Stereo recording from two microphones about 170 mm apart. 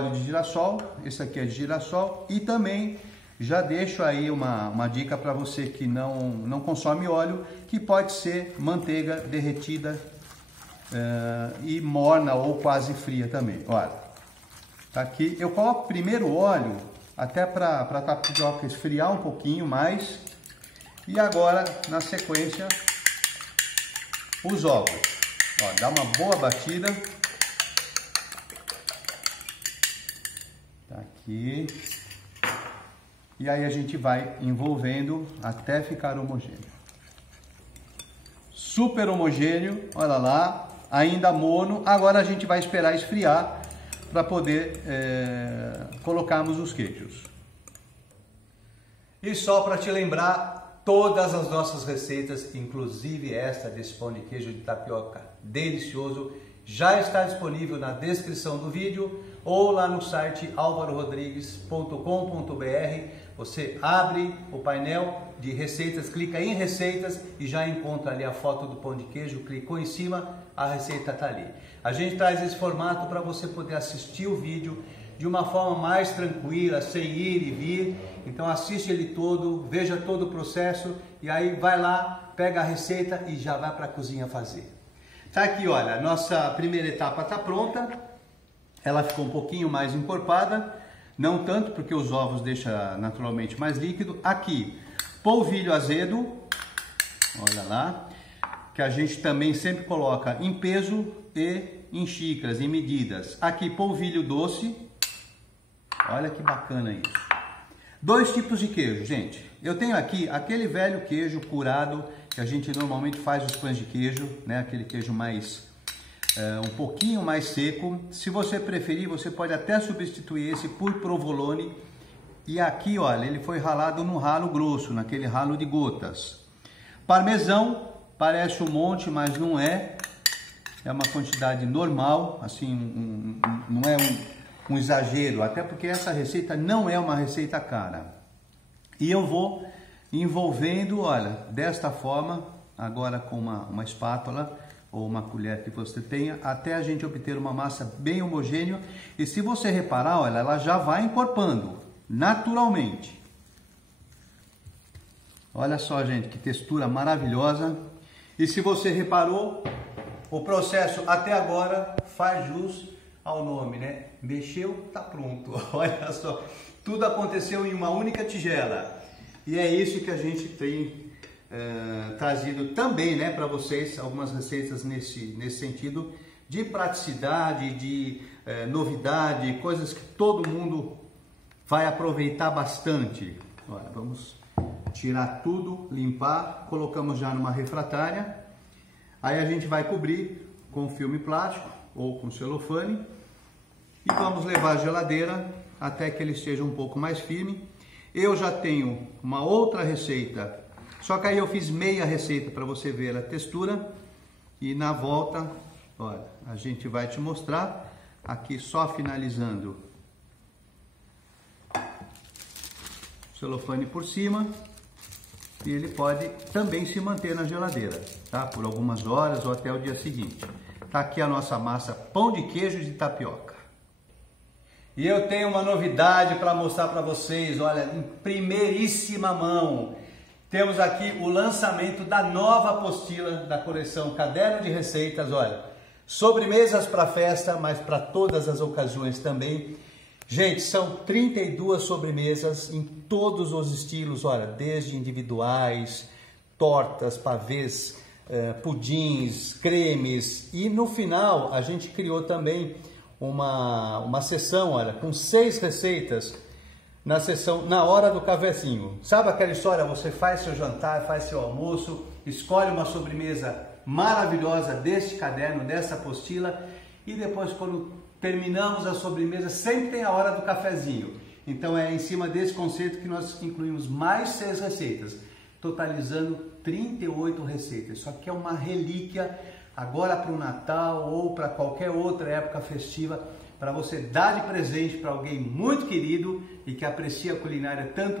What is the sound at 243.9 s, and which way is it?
A man's voice, 40° right (ahead or behind).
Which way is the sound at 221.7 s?
5° right (ahead or behind).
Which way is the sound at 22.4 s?
Centre (ahead or behind).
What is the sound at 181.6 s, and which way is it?
A man's voice, 10° right (ahead or behind).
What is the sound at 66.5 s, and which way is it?
A man's voice, centre (ahead or behind).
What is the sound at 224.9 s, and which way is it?
A man's voice, centre (ahead or behind).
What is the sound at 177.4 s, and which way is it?
A man's voice, 5° right (ahead or behind).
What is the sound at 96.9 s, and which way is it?
Cutlery, 5° right (ahead or behind).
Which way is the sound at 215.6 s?
10° right (ahead or behind).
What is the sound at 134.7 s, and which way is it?
A man's voice, 20° left (ahead or behind).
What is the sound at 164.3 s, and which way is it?
A man's voice, centre (ahead or behind).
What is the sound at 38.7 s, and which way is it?
Speech, 5° left (ahead or behind).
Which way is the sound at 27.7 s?
Centre (ahead or behind).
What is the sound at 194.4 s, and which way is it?
A man's voice, centre (ahead or behind).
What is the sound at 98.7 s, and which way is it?
Speech, 5° left (ahead or behind).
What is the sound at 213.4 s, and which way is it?
Speech, 10° right (ahead or behind).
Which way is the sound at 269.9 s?
10° right (ahead or behind).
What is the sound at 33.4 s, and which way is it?
Speech, 15° left (ahead or behind).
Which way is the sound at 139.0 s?
5° left (ahead or behind).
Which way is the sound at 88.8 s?
5° left (ahead or behind).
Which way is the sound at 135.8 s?
Centre (ahead or behind).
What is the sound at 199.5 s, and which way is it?
A man's voice, 5° right (ahead or behind).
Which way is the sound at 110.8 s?
Centre (ahead or behind).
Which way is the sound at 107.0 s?
40° left (ahead or behind).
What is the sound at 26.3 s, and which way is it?
Speech, centre (ahead or behind).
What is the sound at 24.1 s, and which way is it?
Cutlery, centre (ahead or behind).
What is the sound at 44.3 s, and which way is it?
A man's voice, centre (ahead or behind).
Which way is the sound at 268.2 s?
10° right (ahead or behind).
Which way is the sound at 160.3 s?
Centre (ahead or behind).